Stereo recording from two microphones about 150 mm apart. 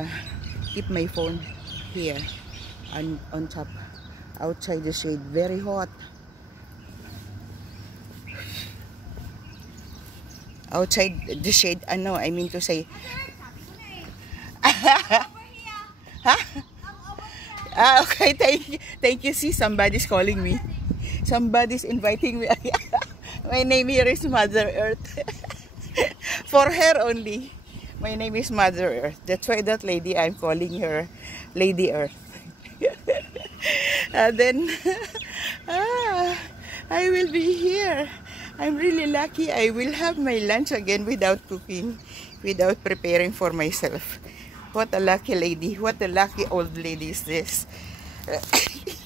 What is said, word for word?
keep my phone here and on top. Outside the shade, very hot. Outside the shade, ano, I mean to say. Huh? Ah, okay, thank you. Thank you. See, somebody's calling me. Somebody's inviting me. My name here is Mother Earth. For her only. My name is Mother Earth. That's why that lady, I'm calling her Lady Earth. And then, ah, I will be here. I'm really lucky. I will have my lunch again without cooking, without preparing for myself. What a lucky lady. What a lucky old lady is this.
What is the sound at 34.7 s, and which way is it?
Speech, centre (ahead or behind).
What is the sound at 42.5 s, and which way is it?
Speech, centre (ahead or behind).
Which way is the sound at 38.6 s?
10° right (ahead or behind).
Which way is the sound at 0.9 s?
30° right (ahead or behind).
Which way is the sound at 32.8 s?
10° left (ahead or behind).